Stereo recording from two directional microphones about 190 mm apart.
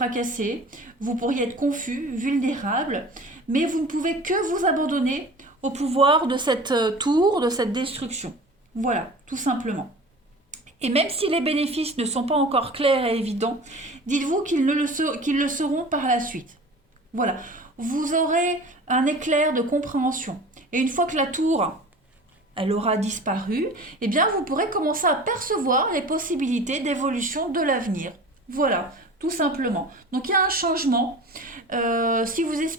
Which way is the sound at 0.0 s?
45° right (ahead or behind).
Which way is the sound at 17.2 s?
45° right (ahead or behind).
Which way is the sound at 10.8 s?
35° right (ahead or behind).